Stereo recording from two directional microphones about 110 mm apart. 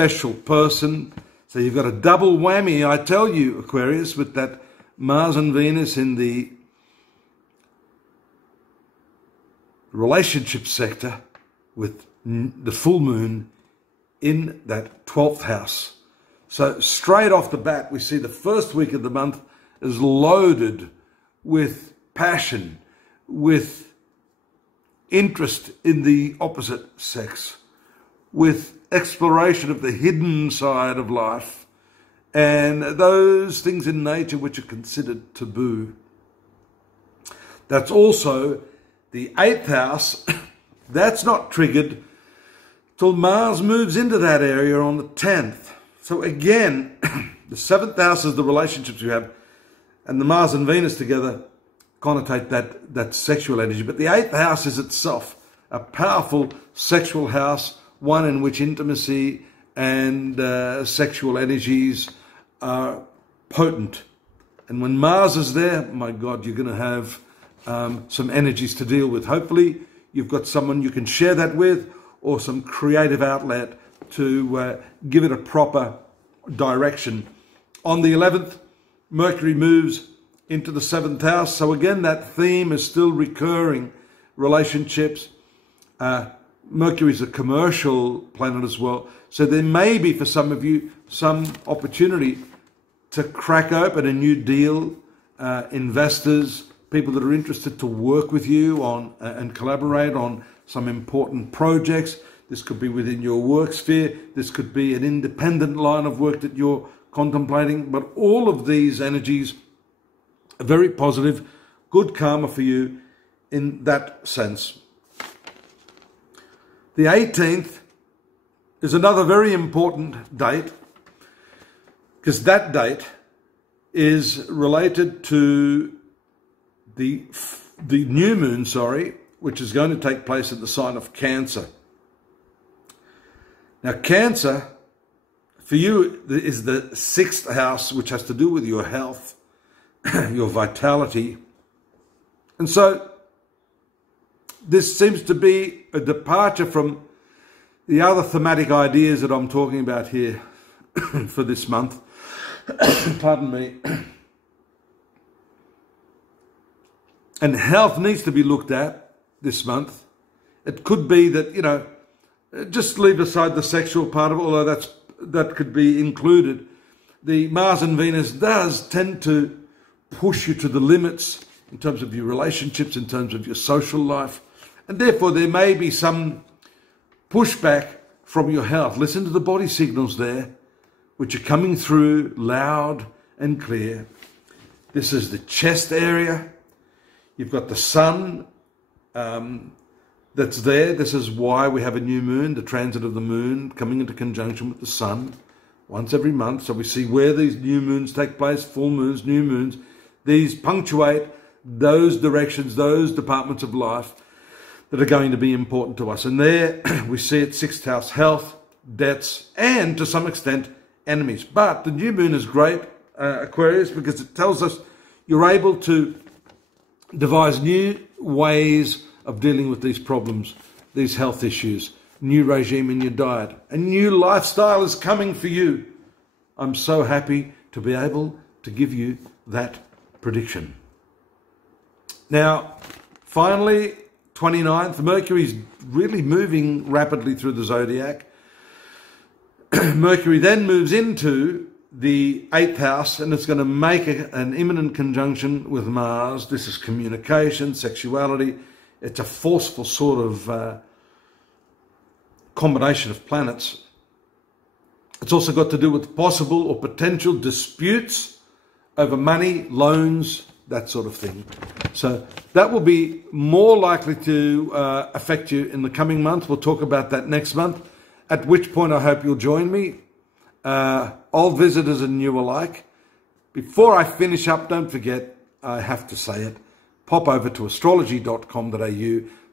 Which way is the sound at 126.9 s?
15° right (ahead or behind).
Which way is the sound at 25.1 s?
15° right (ahead or behind).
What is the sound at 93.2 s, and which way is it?
A man's voice, 15° right (ahead or behind).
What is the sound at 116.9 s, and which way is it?
Speech, 20° right (ahead or behind).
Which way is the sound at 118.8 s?
20° right (ahead or behind).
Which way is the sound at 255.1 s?
10° right (ahead or behind).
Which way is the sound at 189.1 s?
15° right (ahead or behind).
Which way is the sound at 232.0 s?
15° right (ahead or behind).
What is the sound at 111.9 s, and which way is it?
A man's voice, 15° right (ahead or behind).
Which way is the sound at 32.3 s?
20° right (ahead or behind).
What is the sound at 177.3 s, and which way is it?
Speech, 10° right (ahead or behind).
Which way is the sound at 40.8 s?
20° right (ahead or behind).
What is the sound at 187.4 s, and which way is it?
A man's voice, 15° right (ahead or behind).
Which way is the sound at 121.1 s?
20° right (ahead or behind).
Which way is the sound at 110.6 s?
5° right (ahead or behind).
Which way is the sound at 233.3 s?
15° right (ahead or behind).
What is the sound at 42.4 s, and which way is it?
Speech, 15° right (ahead or behind).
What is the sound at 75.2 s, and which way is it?
A man's voice, 25° right (ahead or behind).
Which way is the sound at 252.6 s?
5° right (ahead or behind).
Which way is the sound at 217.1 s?
15° right (ahead or behind).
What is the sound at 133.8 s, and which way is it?
Speech, 15° right (ahead or behind).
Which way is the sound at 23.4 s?
15° right (ahead or behind).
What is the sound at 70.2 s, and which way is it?
A man's voice, 15° right (ahead or behind).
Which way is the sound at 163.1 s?
10° right (ahead or behind).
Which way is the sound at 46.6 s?
15° right (ahead or behind).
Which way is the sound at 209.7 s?
10° right (ahead or behind).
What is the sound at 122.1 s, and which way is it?
Speech, 20° right (ahead or behind).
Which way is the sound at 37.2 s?
15° right (ahead or behind).